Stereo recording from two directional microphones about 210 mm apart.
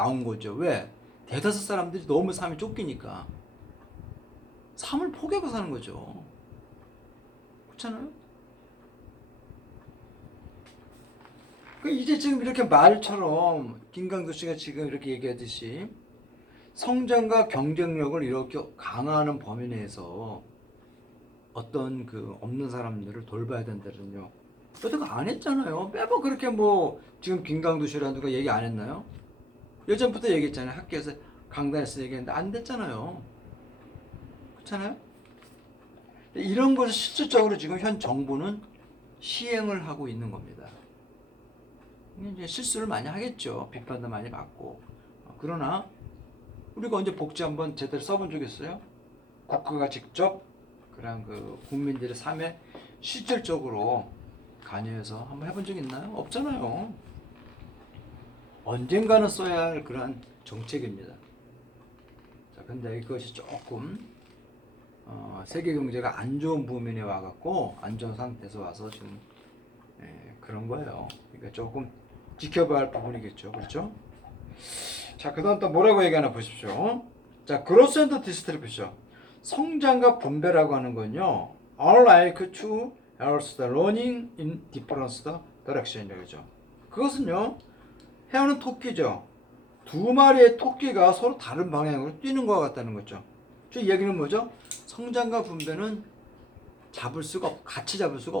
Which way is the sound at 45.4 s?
Centre (ahead or behind).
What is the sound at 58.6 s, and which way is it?
A man's voice, 10° right (ahead or behind).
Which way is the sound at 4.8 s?
Centre (ahead or behind).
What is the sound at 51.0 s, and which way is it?
Speech, 5° right (ahead or behind).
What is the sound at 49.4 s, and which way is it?
A man's voice, 50° left (ahead or behind).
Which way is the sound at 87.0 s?
Centre (ahead or behind).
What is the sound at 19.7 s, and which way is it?
A man's voice, centre (ahead or behind).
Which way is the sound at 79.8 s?
5° left (ahead or behind).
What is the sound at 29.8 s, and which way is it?
A man's voice, centre (ahead or behind).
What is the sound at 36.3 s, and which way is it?
A man's voice, 5° right (ahead or behind).